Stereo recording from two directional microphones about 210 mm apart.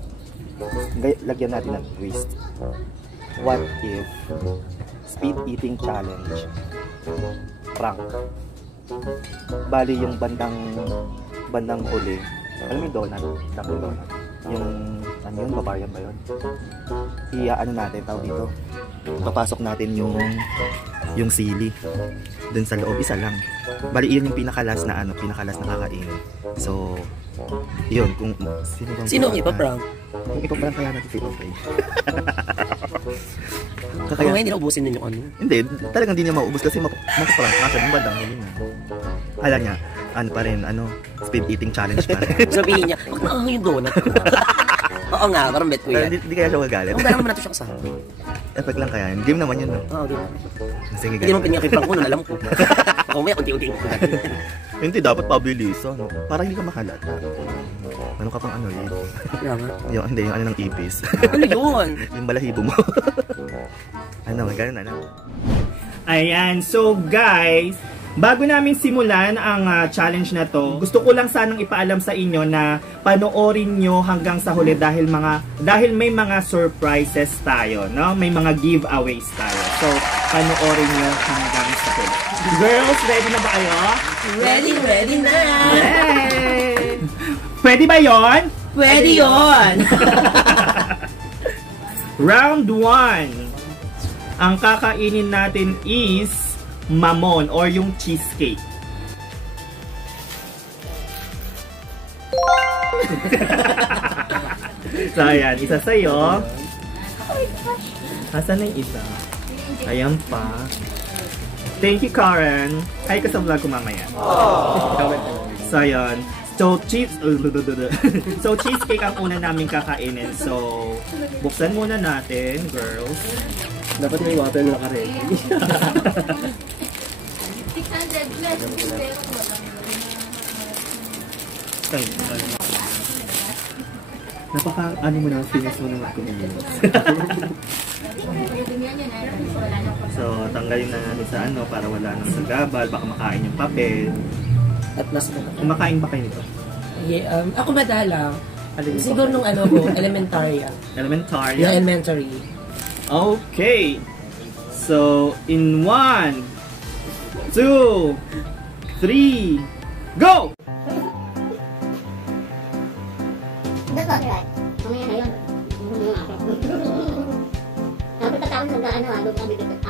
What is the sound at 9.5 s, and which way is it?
Speech, 5° left (ahead or behind).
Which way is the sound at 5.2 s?
5° left (ahead or behind).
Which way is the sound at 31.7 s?
Centre (ahead or behind).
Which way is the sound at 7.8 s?
5° left (ahead or behind).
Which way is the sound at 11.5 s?
Centre (ahead or behind).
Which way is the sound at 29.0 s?
20° left (ahead or behind).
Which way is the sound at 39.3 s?
Centre (ahead or behind).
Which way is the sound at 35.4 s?
5° right (ahead or behind).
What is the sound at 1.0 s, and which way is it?
Speech, 5° left (ahead or behind).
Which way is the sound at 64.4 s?
5° right (ahead or behind).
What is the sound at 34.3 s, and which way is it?
Speech, 20° left (ahead or behind).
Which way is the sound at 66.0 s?
Centre (ahead or behind).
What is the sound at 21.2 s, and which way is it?
Speech, 10° right (ahead or behind).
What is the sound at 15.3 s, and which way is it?
Speech, centre (ahead or behind).